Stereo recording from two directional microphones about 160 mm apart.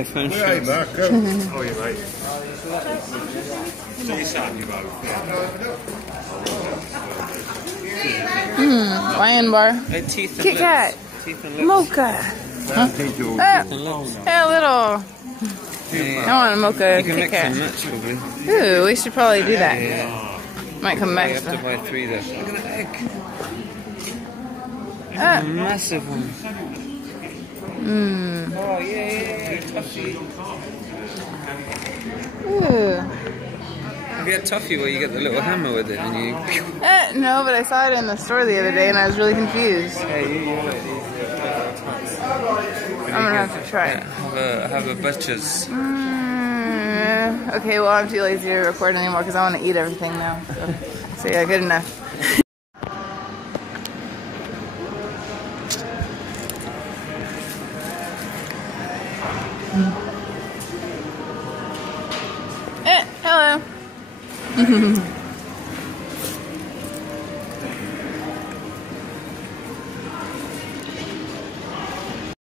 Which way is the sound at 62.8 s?
40° right (ahead or behind).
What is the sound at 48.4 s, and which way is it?
Speech, 20° right (ahead or behind).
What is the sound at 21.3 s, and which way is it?
A man's voice, 65° right (ahead or behind).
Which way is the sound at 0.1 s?
55° right (ahead or behind).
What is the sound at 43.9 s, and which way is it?
A man's voice, 80° right.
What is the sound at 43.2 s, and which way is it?
Speech, 10° right (ahead or behind).